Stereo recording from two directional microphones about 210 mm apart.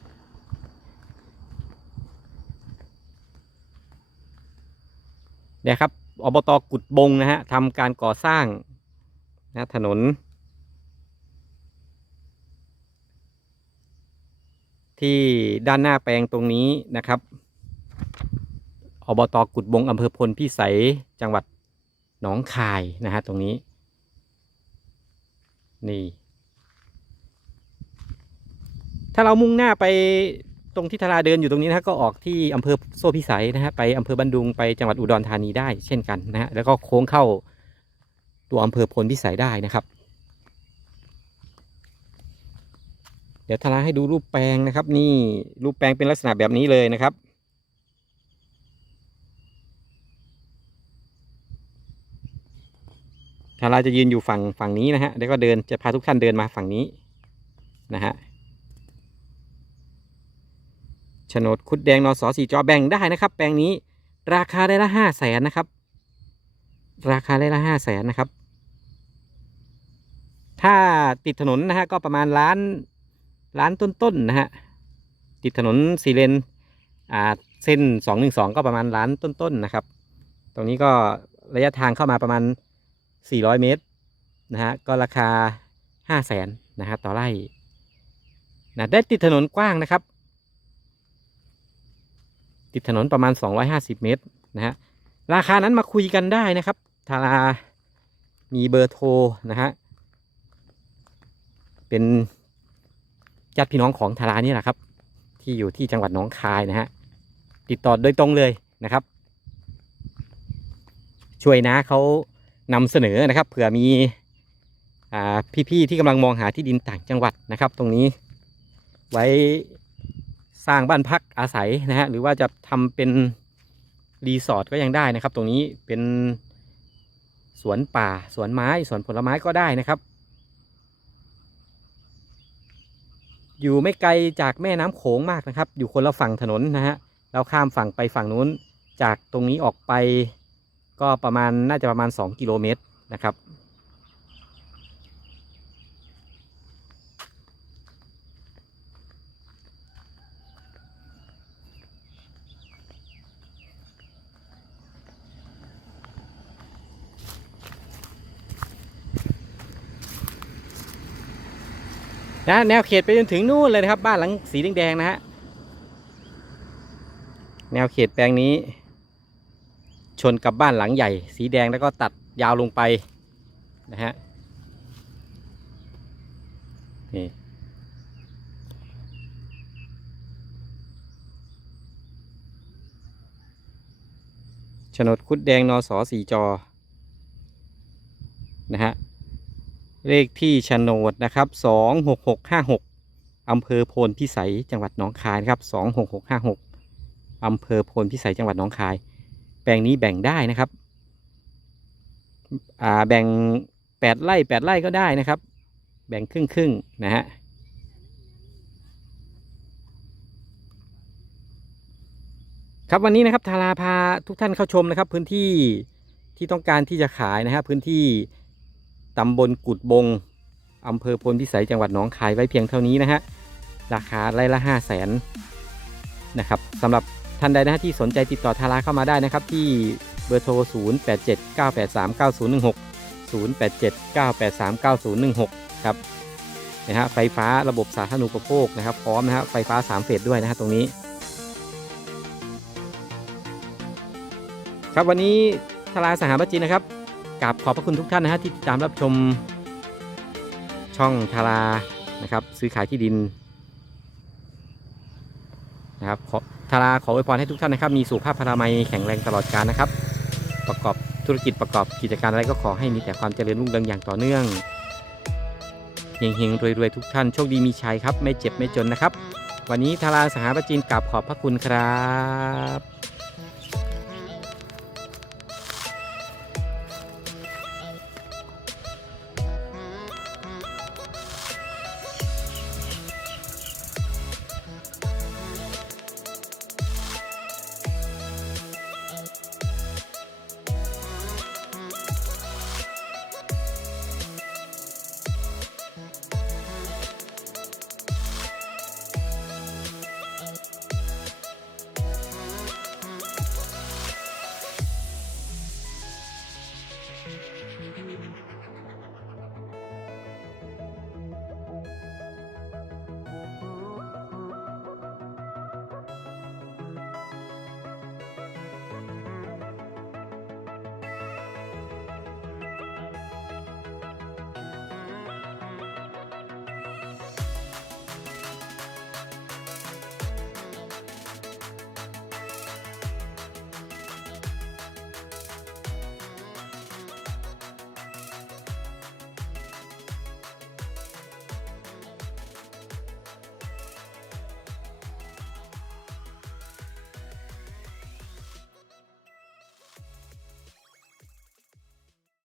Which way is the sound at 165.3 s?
20° left (ahead or behind).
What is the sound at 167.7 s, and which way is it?
Speech, centre (ahead or behind).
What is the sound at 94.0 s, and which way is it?
A man's voice, 5° right (ahead or behind).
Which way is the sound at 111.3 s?
10° left (ahead or behind).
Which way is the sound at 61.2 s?
Centre (ahead or behind).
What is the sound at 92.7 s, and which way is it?
Speech, 5° right (ahead or behind).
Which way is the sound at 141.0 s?
15° right (ahead or behind).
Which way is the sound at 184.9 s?
Centre (ahead or behind).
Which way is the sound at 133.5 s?
10° right (ahead or behind).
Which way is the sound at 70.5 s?
5° right (ahead or behind).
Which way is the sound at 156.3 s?
20° left (ahead or behind).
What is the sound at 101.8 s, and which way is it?
Speech, 15° right (ahead or behind).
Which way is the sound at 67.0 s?
5° right (ahead or behind).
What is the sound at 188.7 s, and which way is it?
Speech, centre (ahead or behind).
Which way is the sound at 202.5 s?
5° right (ahead or behind).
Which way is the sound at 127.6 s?
5° right (ahead or behind).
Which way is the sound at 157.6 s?
5° right (ahead or behind).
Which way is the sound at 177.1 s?
5° right (ahead or behind).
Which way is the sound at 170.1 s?
Centre (ahead or behind).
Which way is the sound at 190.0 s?
Centre (ahead or behind).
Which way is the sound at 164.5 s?
Centre (ahead or behind).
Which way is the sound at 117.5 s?
5° right (ahead or behind).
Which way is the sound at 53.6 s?
Centre (ahead or behind).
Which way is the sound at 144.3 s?
40° left (ahead or behind).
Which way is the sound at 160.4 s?
50° left (ahead or behind).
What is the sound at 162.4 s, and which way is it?
Speech, centre (ahead or behind).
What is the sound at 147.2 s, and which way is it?
Walk, 10° right (ahead or behind).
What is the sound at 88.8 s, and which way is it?
Speech, 5° right (ahead or behind).